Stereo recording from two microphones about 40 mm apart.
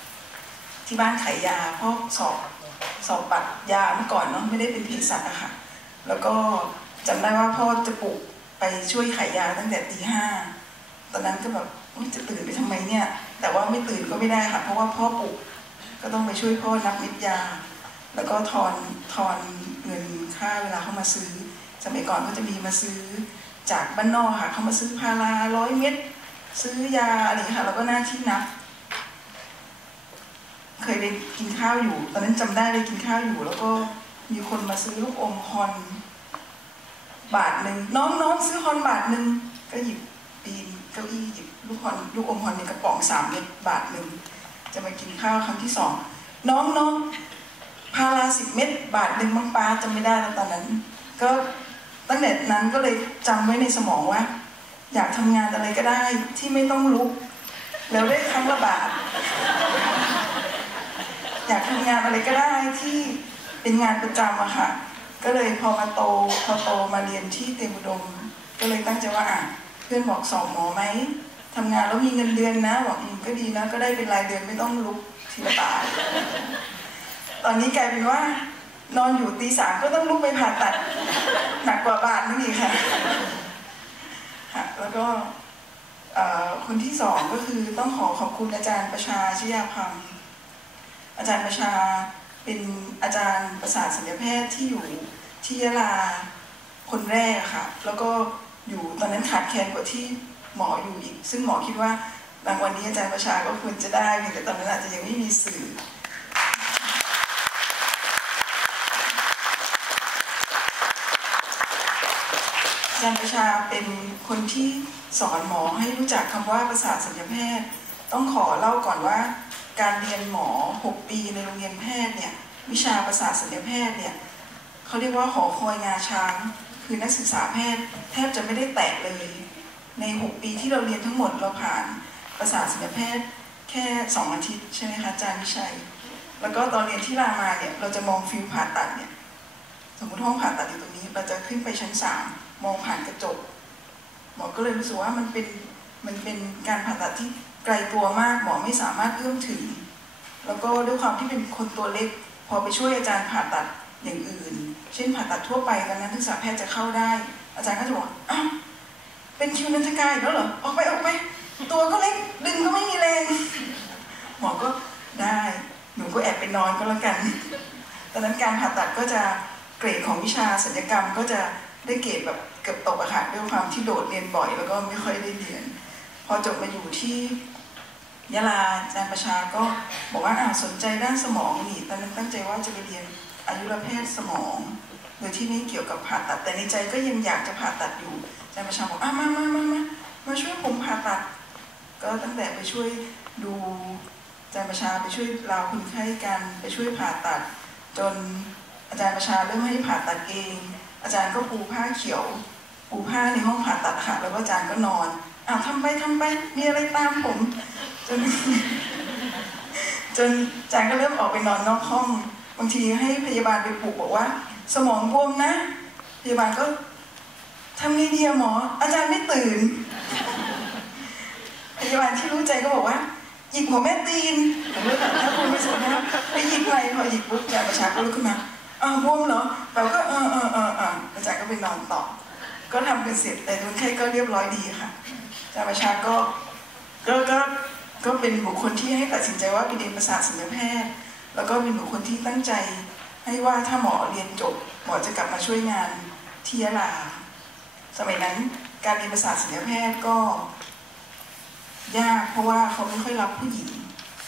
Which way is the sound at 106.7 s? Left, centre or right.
Centre.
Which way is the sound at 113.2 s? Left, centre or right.
Centre.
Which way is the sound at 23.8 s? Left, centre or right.
Centre.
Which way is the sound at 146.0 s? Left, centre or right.
Centre.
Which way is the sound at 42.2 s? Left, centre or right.
Centre.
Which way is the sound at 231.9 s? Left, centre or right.
Centre.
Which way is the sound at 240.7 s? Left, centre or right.
Centre.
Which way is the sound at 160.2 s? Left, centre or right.
Centre.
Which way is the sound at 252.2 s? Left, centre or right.
Centre.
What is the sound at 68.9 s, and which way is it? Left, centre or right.
Speech, centre.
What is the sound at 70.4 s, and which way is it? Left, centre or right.
A woman's voice, centre.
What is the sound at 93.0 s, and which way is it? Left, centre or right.
Music, centre.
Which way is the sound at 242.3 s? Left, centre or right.
Left.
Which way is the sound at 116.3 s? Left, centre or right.
Centre.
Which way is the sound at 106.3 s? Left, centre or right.
Centre.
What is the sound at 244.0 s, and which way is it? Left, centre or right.
A man's voice, centre.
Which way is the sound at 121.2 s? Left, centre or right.
Centre.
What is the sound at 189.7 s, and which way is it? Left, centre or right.
Humming, centre.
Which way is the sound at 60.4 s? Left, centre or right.
Centre.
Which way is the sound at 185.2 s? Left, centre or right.
Centre.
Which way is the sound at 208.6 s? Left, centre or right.
Centre.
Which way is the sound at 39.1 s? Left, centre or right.
Right.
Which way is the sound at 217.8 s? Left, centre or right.
Centre.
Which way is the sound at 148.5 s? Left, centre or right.
Centre.